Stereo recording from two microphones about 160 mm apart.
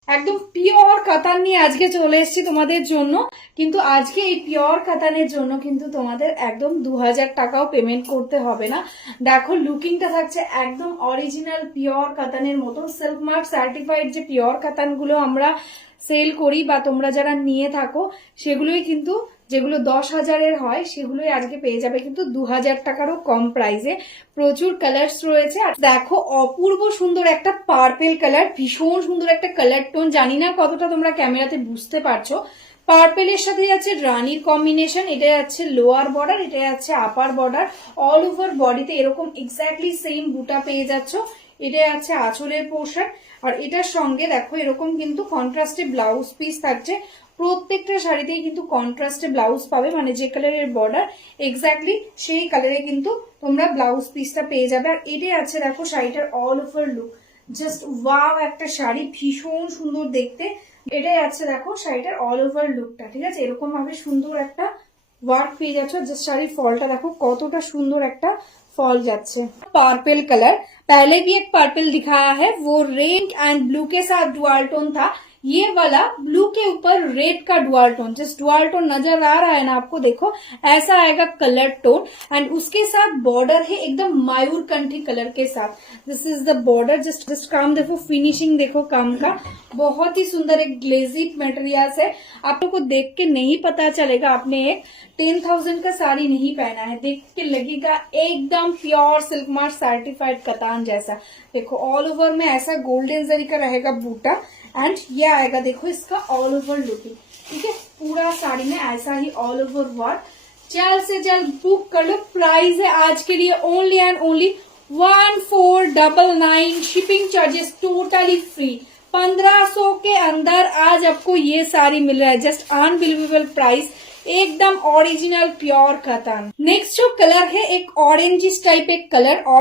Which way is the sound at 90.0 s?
30° left (ahead or behind).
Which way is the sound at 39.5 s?
25° left (ahead or behind).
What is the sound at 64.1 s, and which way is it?
Speech, 40° left (ahead or behind).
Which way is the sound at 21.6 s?
30° left (ahead or behind).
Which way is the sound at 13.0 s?
25° left (ahead or behind).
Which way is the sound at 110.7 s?
25° left (ahead or behind).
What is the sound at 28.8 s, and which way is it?
A woman's voice, 30° left (ahead or behind).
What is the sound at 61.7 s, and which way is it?
A woman's voice, 20° left (ahead or behind).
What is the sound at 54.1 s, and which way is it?
A woman's voice, 20° left (ahead or behind).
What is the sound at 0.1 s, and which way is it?
A woman's voice, 30° left (ahead or behind).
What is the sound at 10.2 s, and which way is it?
A woman's voice, 25° left (ahead or behind).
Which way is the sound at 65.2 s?
30° left (ahead or behind).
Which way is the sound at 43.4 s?
25° left (ahead or behind).